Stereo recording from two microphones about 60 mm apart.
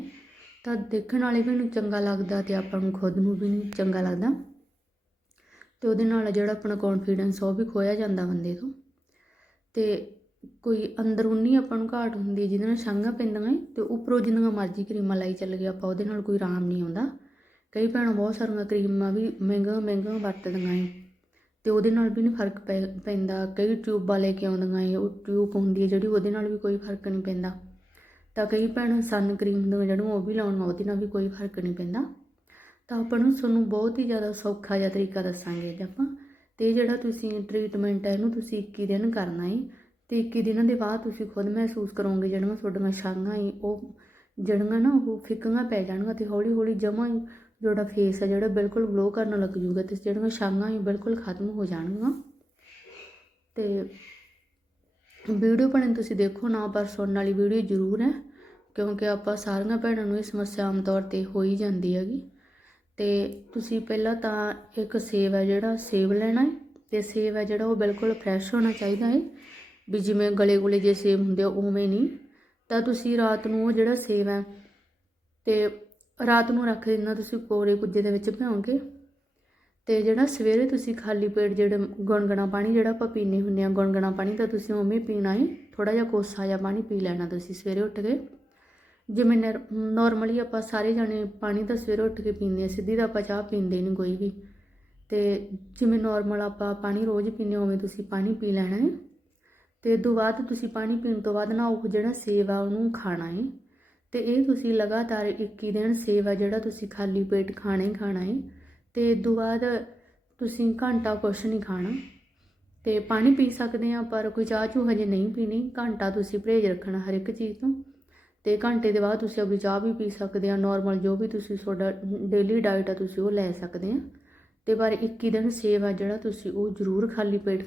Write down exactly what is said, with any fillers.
ਤਾਂ ਦੇਖਣ ਵਾਲੇ ਵੀ ਨੂੰ ਚੰਗਾ ਲੱਗਦਾ ਤੇ ਆਪਾਂ ਨੂੰ ਖੁਦ ਨੂੰ ਵੀ ਨਹੀਂ ਚੰਗਾ ਲੱਗਦਾ ਤੇ ਉਹਦੇ ਨਾਲ ਜਿਹੜਾ ਆਪਣਾ ਕੌਨਫੀਡੈਂਸ ਉਹ ਵੀ ਖੋਇਆ ਜਾਂਦਾ ਬੰਦੇ ਤੋਂ। ਤੇ ਕੋਈ ਅੰਦਰੂਨੀ ਆਪਾਂ ਨੂੰ ਘਾਟ ਹੁੰਦੀ ਜਿਹਦੇ ਨਾਲ ਛਾਂਗਾਂ ਪੈਂਦੀਆਂ ਤੇ ਉੱਪਰੋਂ ਜਿੰਨੀਆਂ ਮਰਜ਼ੀ ਕਰੀਮਾਂ ਲਾਈ ਚੱਲ ਗਏ ਆਪਾਂ ਉਹਦੇ ਨਾਲ ਕੋਈ ਆਰਾਮ ਨਹੀਂ ਆਉਂਦਾ। ਕਈ ਭੈਣਾਂ ਬਹੁਤ ਸਾਰੀਆਂ ਕਰੀਮਾਂ ਵੀ ਮਹਿੰਗਾ ਮਹਿੰਗਾ ਵਰਤਦੀਆਂ ਏ ਤੇ ਉਹਦੇ ਨਾਲ ਵੀ ਨਹੀਂ ਫਰਕ ਪੈ ਪੈਂਦਾ। ਕਈ ਟਿਊਬਾਂ ਲੈ ਕੇ ਆਉਂਦੀਆਂ ਏ, ਉਹ ਟਿਊਬ ਹੁੰਦੀ ਹੈ ਜਿਹੜੀ ਉਹਦੇ ਨਾਲ ਵੀ ਕੋਈ ਫਰਕ ਨਹੀਂ ਪੈਂਦਾ। ਤਾਂ ਕਈ ਭੈਣਾਂ ਸਨ ਕਰੀਮ ਦੀਆਂ ਜਿਹੜੀਆਂ ਉਹ ਵੀ ਲਾਉਣੀਆਂ ਉਹਦੇ ਨਾਲ ਵੀ ਕੋਈ ਫਰਕ ਨਹੀਂ ਪੈਂਦਾ। ਤਾਂ ਆਪਾਂ ਨੂੰ ਤੁਹਾਨੂੰ ਬਹੁਤ ਹੀ ਜ਼ਿਆਦਾ ਸੌਖਾ ਜਿਹਾ ਤਰੀਕਾ ਦੱਸਾਂਗੇ ਅੱਜ ਆਪਾਂ। ਅਤੇ ਜਿਹੜਾ ਤੁਸੀਂ ਟਰੀਟਮੈਂਟ ਹੈ ਇਹਨੂੰ ਤੁਸੀਂ ਇੱਕੀ ਦਿਨ ਕਰਨਾ ਹੈ ਅਤੇ ਇੱਕੀ ਦਿਨਾਂ ਦੇ ਬਾਅਦ ਤੁਸੀਂ ਖੁਦ ਮਹਿਸੂਸ ਕਰੋਗੇ ਜਿਹੜੀਆਂ ਤੁਹਾਡੀਆਂ ਛਾਂਗਾਂ ਹੈ ਉਹ ਜਿਹੜੀਆਂ ਨਾ ਉਹ ਫਿੱਕੀਆਂ ਪੈ ਜਾਣਗੀਆਂ ਅਤੇ ਹੌਲੀ ਹੌਲੀ ਜਮਾਂ ਹੀ ਤੁਹਾਡਾ ਫੇਸ ਹੈ ਜਿਹੜਾ ਬਿਲਕੁਲ ਗਲੋ ਕਰਨ ਲੱਗ ਜੂਗਾ ਅਤੇ ਜਿਹੜੀਆਂ ਛਾਂਗਾਂ ਹੈ ਬਿਲਕੁਲ ਖਤਮ ਹੋ ਜਾਣਗੀਆਂ। ਅਤੇ ਵੀਡੀਓ ਭਾਵੇਂ ਤੁਸੀਂ ਦੇਖੋ ਨਾ, ਪਰ ਸੁਣਨ ਵਾਲੀ ਵੀਡੀਓ ਜ਼ਰੂਰ ਹੈ ਕਿਉਂਕਿ ਆਪਾਂ ਸਾਰੀਆਂ ਭੈਣਾਂ ਨੂੰ ਇਹ ਸਮੱਸਿਆ ਆਮ ਤੌਰ 'ਤੇ ਹੋ ਹੀ ਜਾਂਦੀ ਹੈਗੀ। ਅਤੇ ਤੁਸੀਂ ਪਹਿਲਾਂ ਤਾਂ ਇੱਕ ਸੇਬ ਹੈ ਜਿਹੜਾ ਸੇਬ ਲੈਣਾ ਹੈ ਅਤੇ ਸੇਬ ਹੈ ਜਿਹੜਾ ਉਹ ਬਿਲਕੁਲ ਫਰੈਸ਼ ਹੋਣਾ ਚਾਹੀਦਾ ਹੈ, ਵੀ ਜਿਵੇਂ ਗਲੇ ਗੁਲੇ ਜੇ ਸੇਬ ਹੁੰਦੇ ਆ ਉਵੇਂ ਨਹੀਂ। ਤਾਂ ਤੁਸੀਂ ਰਾਤ ਨੂੰ ਉਹ ਜਿਹੜਾ ਸੇਬ ਹੈ ਅਤੇ ਰਾਤ ਨੂੰ ਰੱਖ ਦਿੰਦਾ ਤੁਸੀਂ ਕੋਰੇ ਕੁੱਜੇ ਦੇ ਵਿੱਚ ਭਿਉਂ ਕੇ, ਅਤੇ ਜਿਹੜਾ ਸਵੇਰੇ ਤੁਸੀਂ ਖਾਲੀ ਪੇਟ ਜਿਹੜੇ ਗੁਣਗੁਣਾ ਪਾਣੀ ਜਿਹੜਾ ਆਪਾਂ ਪੀਂਦੇ ਹੁੰਦੇ ਹਾਂ ਗੁਣਗੁਣਾ ਪਾਣੀ ਤਾਂ ਤੁਸੀਂ ਉਵੇਂ ਪੀਣਾ ਹੈ। ਥੋੜ੍ਹਾ ਜਿਹਾ ਕੋਸਾ ਜਿਹਾ ਪਾਣੀ ਪੀ ਲੈਣਾ ਤੁਸੀਂ ਸਵੇਰੇ ਉੱਠ ਕੇ, ਜਿਵੇਂ ਨਰ ਨੋਰਮਲੀ ਆਪਾਂ ਸਾਰੇ ਜਾਣੇ ਪਾਣੀ ਤਾਂ ਸਵੇਰੇ ਉੱਠ ਕੇ ਪੀਂਦੇ ਹਾਂ, ਸਿੱਧੀ ਤਾਂ ਆਪਾਂ ਚਾਹ ਪੀਂਦੇ ਨਹੀਂ ਕੋਈ ਵੀ। ਅਤੇ ਜਿਵੇਂ ਨੋਰਮਲ ਆਪਾਂ ਪਾਣੀ ਰੋਜ਼ ਪੀਂਦੇ ਉਵੇਂ ਤੁਸੀਂ ਪਾਣੀ ਪੀ ਲੈਣਾ ਹੈ। ਅਤੇ ਉਦੋਂ ਬਾਅਦ ਤੁਸੀਂ ਪਾਣੀ ਪੀਣ ਤੋਂ ਬਾਅਦ ਨਾ ਉਹ ਜਿਹੜਾ ਸੇਬ ਆ ਉਹਨੂੰ ਖਾਣਾ ਹੈ ਅਤੇ ਇਹ ਤੁਸੀਂ ਲਗਾਤਾਰ ਇੱਕੀ ਦਿਨ ਸੇਬ ਆ ਜਿਹੜਾ ਤੁਸੀਂ ਖਾਲੀ ਪੇਟ ਖਾਣਾ ਹੀ ਖਾਣਾ ਹੈ। ਅਤੇ ਉਦੋਂ ਬਾਅਦ ਤੁਸੀਂ ਘੰਟਾ ਕੁਛ ਨਹੀਂ ਖਾਣਾ ਅਤੇ ਪਾਣੀ ਪੀ ਸਕਦੇ ਹਾਂ ਪਰ ਕੋਈ ਚਾਹ ਚੂਹ ਹਜੇ ਨਹੀਂ ਪੀਣੀ। ਘੰਟਾ ਤੁਸੀਂ ਪਰਹੇਜ਼ ਰੱਖਣਾ ਹਰ ਇੱਕ ਚੀਜ਼ ਤੋਂ ਅਤੇ ਘੰਟੇ ਦੇ ਬਾਅਦ ਤੁਸੀਂ ਆਪਣੀ ਚਾਹ ਵੀ ਪੀ ਸਕਦੇ ਆ, ਨੋਰਮਲ ਜੋ ਵੀ ਤੁਸੀਂ ਤੁਹਾਡਾ ਡੇਲੀ ਡਾਇਟ ਆ ਤੁਸੀਂ ਉਹ ਲੈ ਸਕਦੇ ਆ। ਅਤੇ ਪਰ ਇੱਕੀ ਦਿਨ ਸੇਬ ਆ ਜਿਹੜਾ ਤੁਸੀਂ ਉਹ ਜ਼ਰੂਰ ਖਾਲੀ ਪੇਟ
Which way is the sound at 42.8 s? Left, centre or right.
Right.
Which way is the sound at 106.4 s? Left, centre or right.
Right.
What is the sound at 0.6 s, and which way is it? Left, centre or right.
A woman's voice, centre.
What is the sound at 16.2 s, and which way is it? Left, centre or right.
Speech, centre.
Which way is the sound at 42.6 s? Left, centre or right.
Right.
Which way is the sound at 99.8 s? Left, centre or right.
Right.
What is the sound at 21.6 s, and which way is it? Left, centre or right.
A woman's voice, right.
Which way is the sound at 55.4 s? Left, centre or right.
Centre.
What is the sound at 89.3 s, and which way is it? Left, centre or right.
A woman's voice, right.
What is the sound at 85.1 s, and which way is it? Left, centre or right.
Speech, right.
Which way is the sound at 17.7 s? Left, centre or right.
Right.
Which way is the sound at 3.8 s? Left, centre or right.
Centre.